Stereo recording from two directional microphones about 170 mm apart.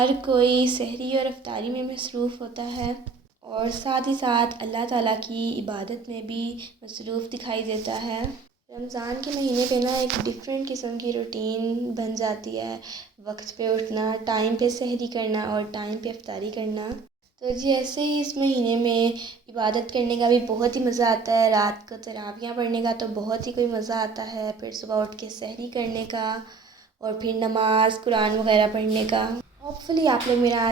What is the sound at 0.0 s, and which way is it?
Speech, 30° right (ahead or behind).